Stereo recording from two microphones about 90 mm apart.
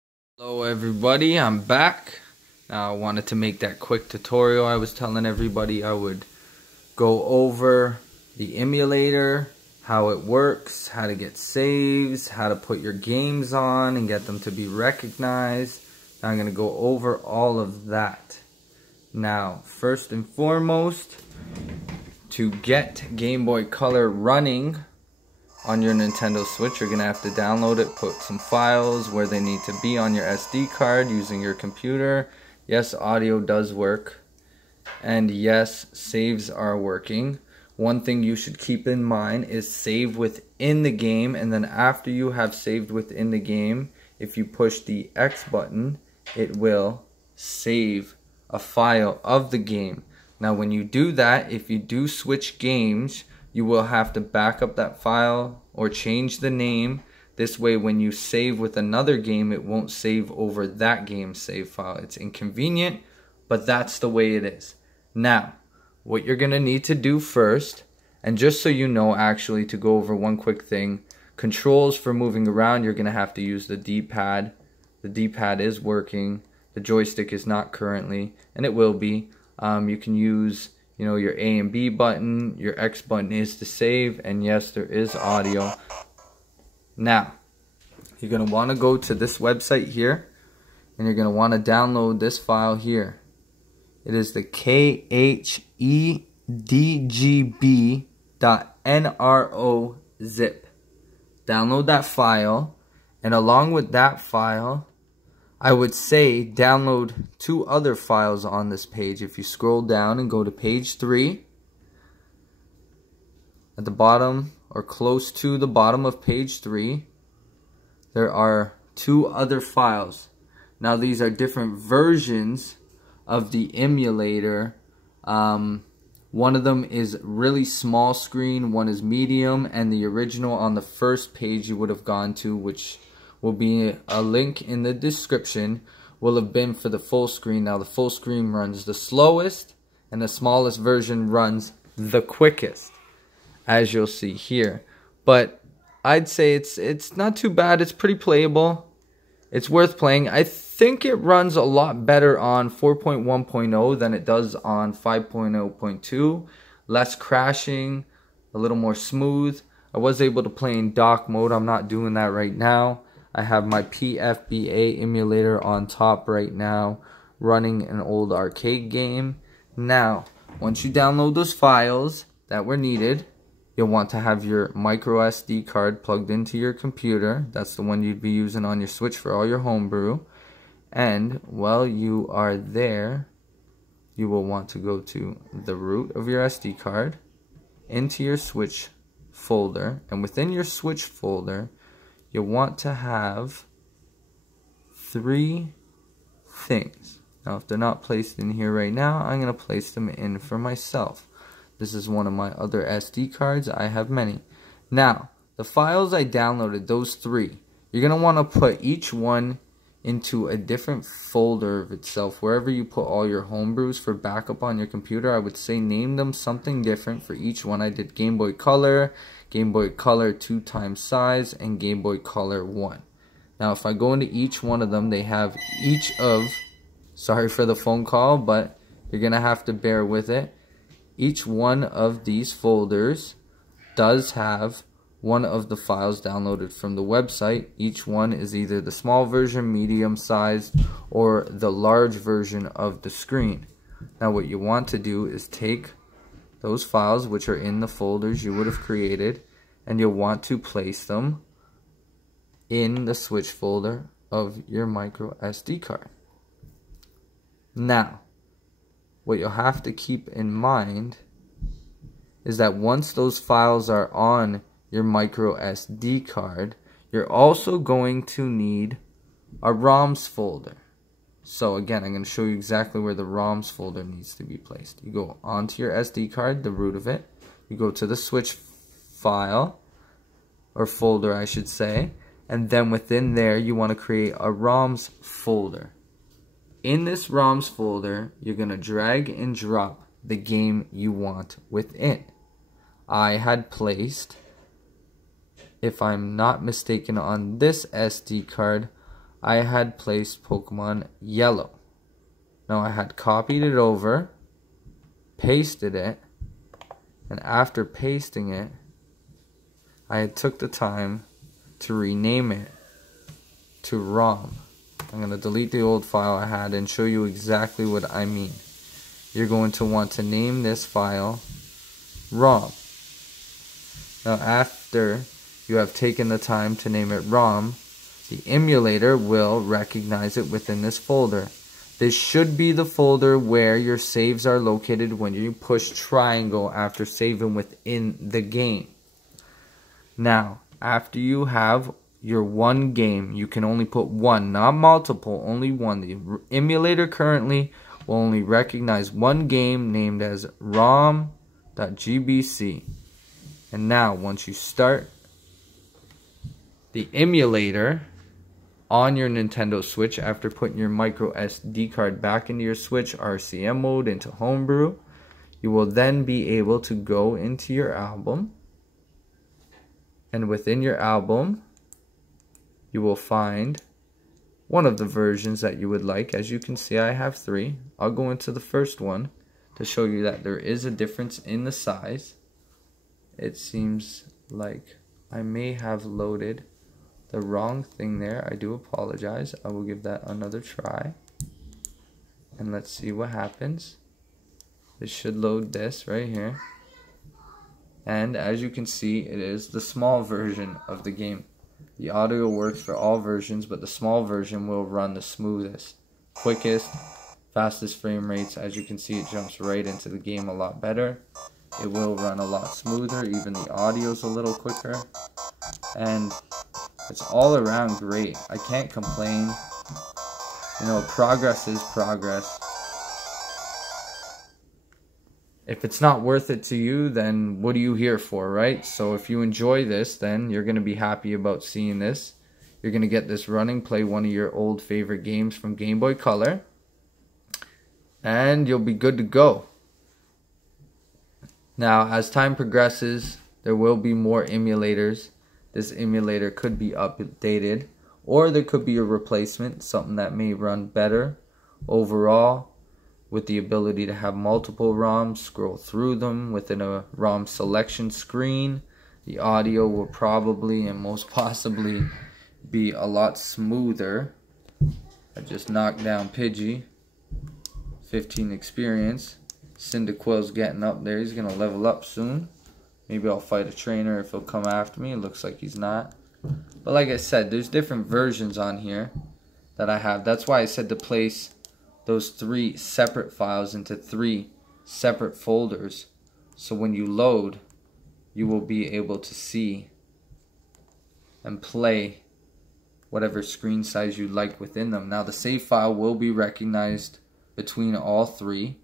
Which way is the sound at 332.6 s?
35° left (ahead or behind).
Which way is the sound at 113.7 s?
40° left (ahead or behind).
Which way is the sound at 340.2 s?
25° left (ahead or behind).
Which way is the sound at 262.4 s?
45° left (ahead or behind).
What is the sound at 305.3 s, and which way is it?
Speech, 45° left (ahead or behind).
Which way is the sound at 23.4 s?
15° right (ahead or behind).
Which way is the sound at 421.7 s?
5° right (ahead or behind).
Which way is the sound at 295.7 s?
50° left (ahead or behind).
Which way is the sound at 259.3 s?
45° left (ahead or behind).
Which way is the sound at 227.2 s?
45° left (ahead or behind).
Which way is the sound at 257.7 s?
45° left (ahead or behind).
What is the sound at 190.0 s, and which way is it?
Speech, 35° left (ahead or behind).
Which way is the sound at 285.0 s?
30° left (ahead or behind).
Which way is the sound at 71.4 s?
15° left (ahead or behind).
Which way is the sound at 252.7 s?
45° left (ahead or behind).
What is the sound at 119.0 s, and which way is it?
Speech, 40° left (ahead or behind).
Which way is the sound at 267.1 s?
20° left (ahead or behind).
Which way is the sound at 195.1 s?
30° left (ahead or behind).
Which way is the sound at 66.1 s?
20° left (ahead or behind).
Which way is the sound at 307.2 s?
40° left (ahead or behind).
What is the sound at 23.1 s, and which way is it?
Speech, centre (ahead or behind).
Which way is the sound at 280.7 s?
35° left (ahead or behind).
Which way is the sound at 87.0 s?
10° left (ahead or behind).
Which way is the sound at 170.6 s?
50° left (ahead or behind).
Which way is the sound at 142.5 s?
25° left (ahead or behind).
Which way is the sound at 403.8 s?
15° right (ahead or behind).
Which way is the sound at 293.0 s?
50° left (ahead or behind).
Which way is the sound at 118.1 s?
40° left (ahead or behind).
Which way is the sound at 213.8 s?
50° left (ahead or behind).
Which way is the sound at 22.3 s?
15° left (ahead or behind).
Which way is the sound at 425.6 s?
15° right (ahead or behind).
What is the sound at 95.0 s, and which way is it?
Speech, 45° left (ahead or behind).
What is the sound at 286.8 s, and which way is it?
Speech, 20° left (ahead or behind).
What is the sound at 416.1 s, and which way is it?
Music, 5° right (ahead or behind).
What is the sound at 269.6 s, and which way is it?
Speech, 35° left (ahead or behind).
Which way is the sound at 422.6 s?
5° right (ahead or behind).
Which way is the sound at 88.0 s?
25° left (ahead or behind).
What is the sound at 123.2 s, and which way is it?
Speech, 50° left (ahead or behind).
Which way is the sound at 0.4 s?
15° right (ahead or behind).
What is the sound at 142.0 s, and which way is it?
Speech, 20° left (ahead or behind).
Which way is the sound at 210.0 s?
45° left (ahead or behind).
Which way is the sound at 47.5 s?
Centre (ahead or behind).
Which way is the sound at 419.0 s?
10° right (ahead or behind).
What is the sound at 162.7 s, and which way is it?
Speech, 50° left (ahead or behind).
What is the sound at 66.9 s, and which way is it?
Speech, 5° left (ahead or behind).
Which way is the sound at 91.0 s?
40° left (ahead or behind).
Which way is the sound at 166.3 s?
45° left (ahead or behind).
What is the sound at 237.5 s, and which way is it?
Speech, 55° left (ahead or behind).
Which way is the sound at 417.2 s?
5° right (ahead or behind).